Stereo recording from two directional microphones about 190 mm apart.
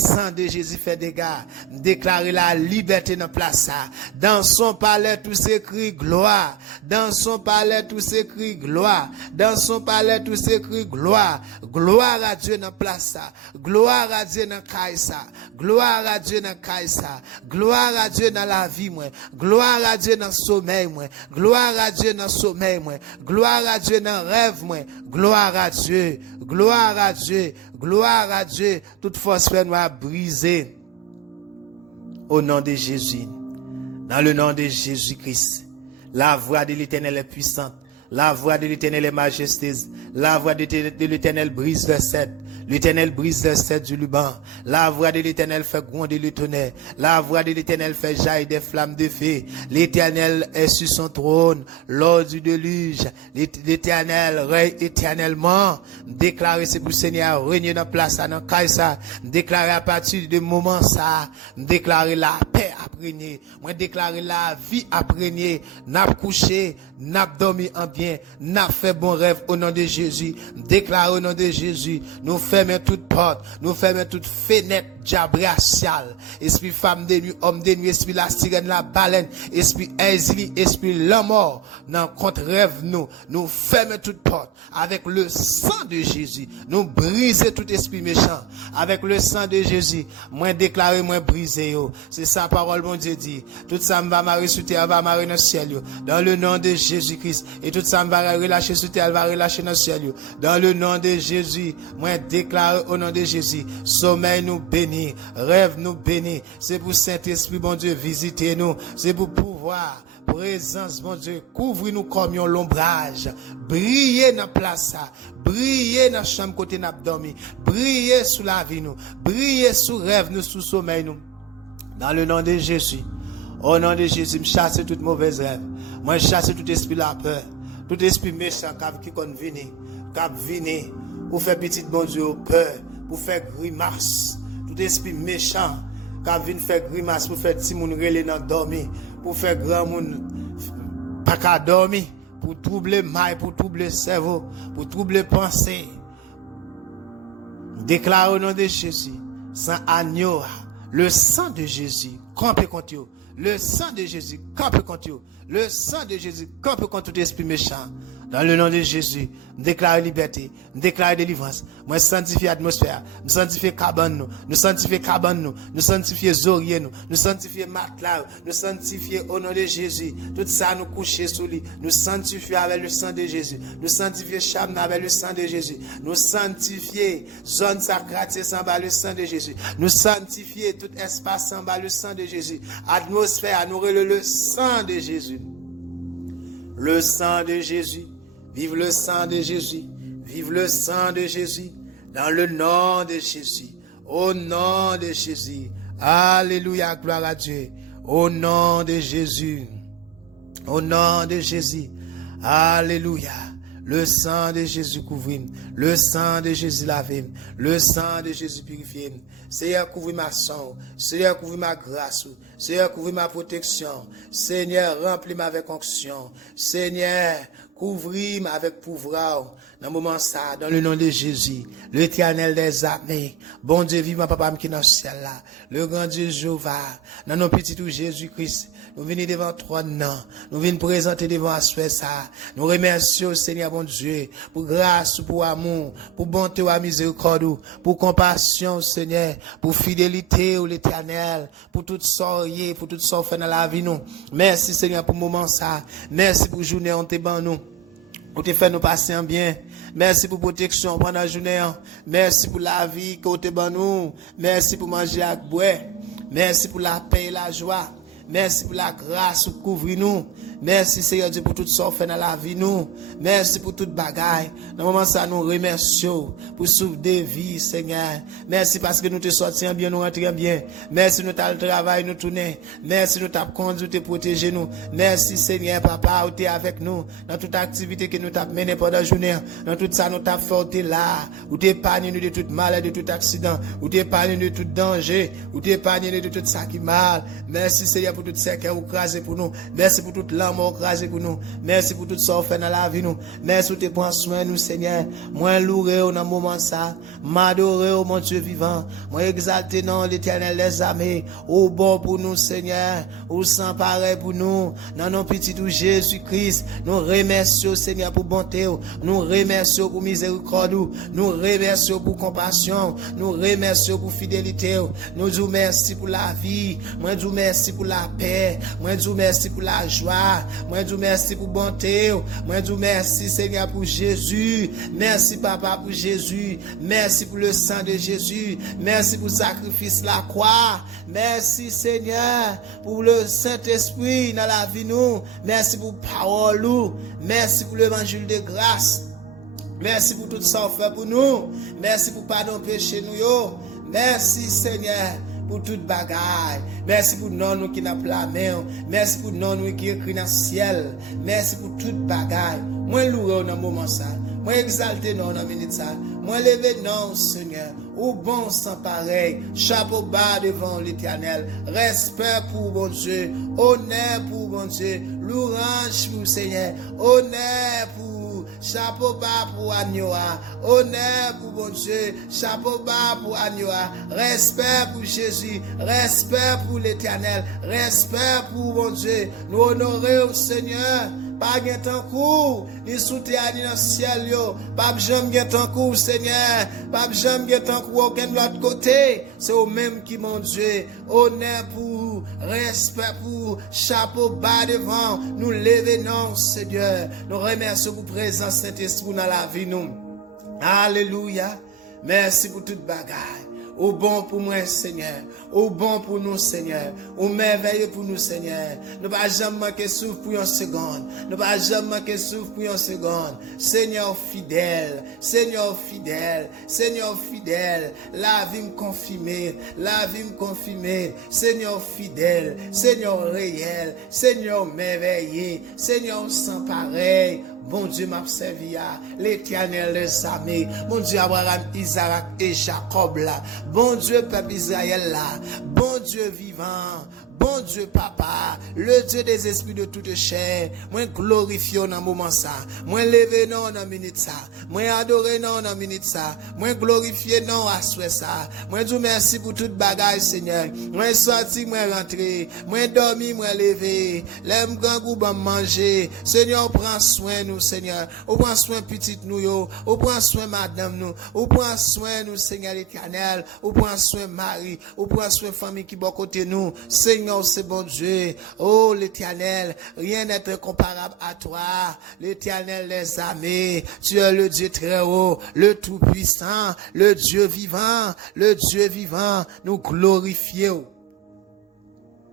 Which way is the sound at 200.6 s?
45° right (ahead or behind).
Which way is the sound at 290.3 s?
40° right (ahead or behind).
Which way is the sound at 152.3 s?
45° right (ahead or behind).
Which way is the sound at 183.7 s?
35° right (ahead or behind).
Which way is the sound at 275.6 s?
40° right (ahead or behind).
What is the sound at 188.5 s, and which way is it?
Speech, 35° right (ahead or behind).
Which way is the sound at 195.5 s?
45° right (ahead or behind).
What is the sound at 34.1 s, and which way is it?
A man's voice, 45° right (ahead or behind).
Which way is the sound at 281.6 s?
45° right (ahead or behind).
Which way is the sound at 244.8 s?
35° right (ahead or behind).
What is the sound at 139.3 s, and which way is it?
Speech, 35° right (ahead or behind).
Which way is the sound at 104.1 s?
50° right (ahead or behind).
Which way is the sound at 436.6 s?
50° right (ahead or behind).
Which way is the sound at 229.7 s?
40° right (ahead or behind).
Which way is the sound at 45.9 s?
40° right (ahead or behind).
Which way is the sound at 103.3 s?
Centre (ahead or behind).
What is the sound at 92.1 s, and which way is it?
Speech, 50° right (ahead or behind).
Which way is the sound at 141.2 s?
50° right (ahead or behind).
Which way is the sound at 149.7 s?
45° right (ahead or behind).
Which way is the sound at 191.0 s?
55° right (ahead or behind).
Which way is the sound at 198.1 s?
40° right (ahead or behind).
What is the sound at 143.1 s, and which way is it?
Speech, 50° right (ahead or behind).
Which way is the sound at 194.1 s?
40° right (ahead or behind).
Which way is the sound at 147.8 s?
50° right (ahead or behind).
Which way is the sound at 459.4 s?
45° right (ahead or behind).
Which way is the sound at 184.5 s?
55° right (ahead or behind).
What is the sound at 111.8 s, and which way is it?
Music, 40° right (ahead or behind).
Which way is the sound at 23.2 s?
50° right (ahead or behind).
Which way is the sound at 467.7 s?
45° right (ahead or behind).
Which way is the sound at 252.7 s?
40° right (ahead or behind).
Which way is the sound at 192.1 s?
35° right (ahead or behind).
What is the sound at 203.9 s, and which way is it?
Speech, 40° right (ahead or behind).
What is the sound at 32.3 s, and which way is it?
A man's voice, 45° right (ahead or behind).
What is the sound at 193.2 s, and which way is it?
A man's voice, 15° right (ahead or behind).